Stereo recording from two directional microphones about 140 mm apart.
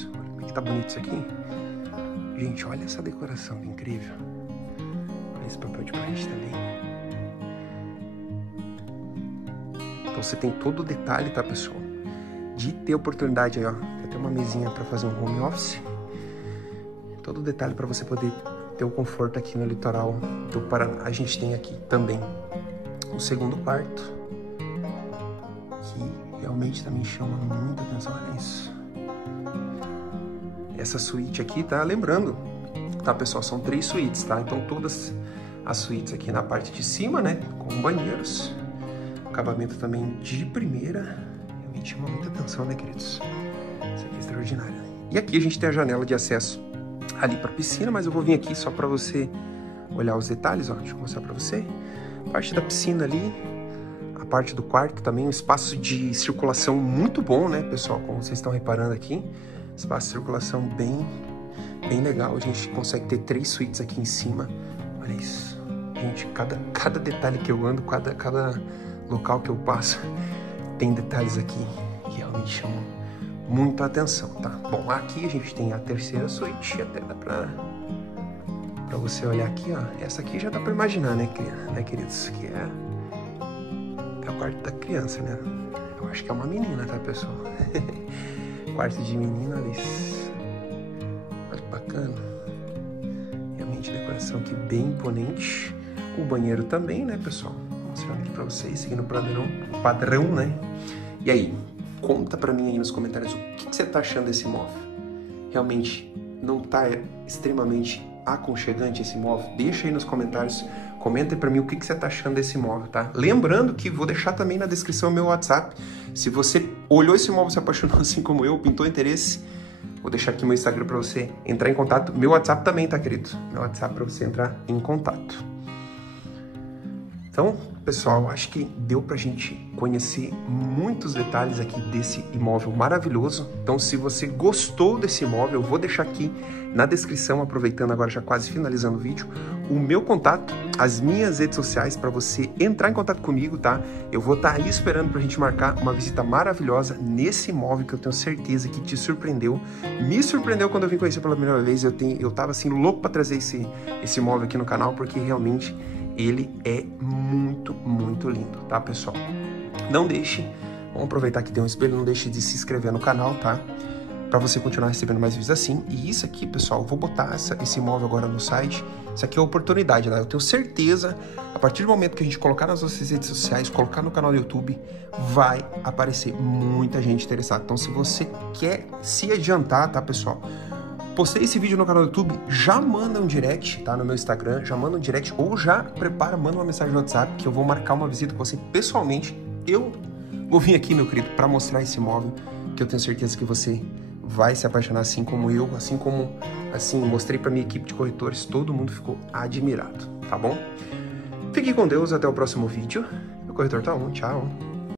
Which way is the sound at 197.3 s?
10° right (ahead or behind).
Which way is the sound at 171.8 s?
75° right (ahead or behind).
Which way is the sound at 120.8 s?
5° right (ahead or behind).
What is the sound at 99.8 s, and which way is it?
Speech, 15° right (ahead or behind).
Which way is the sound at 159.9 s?
10° right (ahead or behind).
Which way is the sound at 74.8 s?
15° right (ahead or behind).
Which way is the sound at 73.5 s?
10° right (ahead or behind).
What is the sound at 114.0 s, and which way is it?
Speech, 10° right (ahead or behind).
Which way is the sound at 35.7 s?
5° right (ahead or behind).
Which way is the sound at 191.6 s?
60° right (ahead or behind).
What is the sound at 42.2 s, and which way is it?
Speech, centre (ahead or behind).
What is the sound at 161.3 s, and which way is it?
Speech, 25° right (ahead or behind).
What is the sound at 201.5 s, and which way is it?
Speech, 5° right (ahead or behind).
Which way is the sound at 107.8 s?
55° right (ahead or behind).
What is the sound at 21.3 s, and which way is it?
Speech, 30° right (ahead or behind).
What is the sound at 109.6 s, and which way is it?
Speech, 30° right (ahead or behind).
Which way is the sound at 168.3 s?
50° right (ahead or behind).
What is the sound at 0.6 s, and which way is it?
Speech, 15° right (ahead or behind).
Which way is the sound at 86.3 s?
10° right (ahead or behind).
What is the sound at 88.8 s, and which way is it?
Speech, 5° right (ahead or behind).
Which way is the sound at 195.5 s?
25° right (ahead or behind).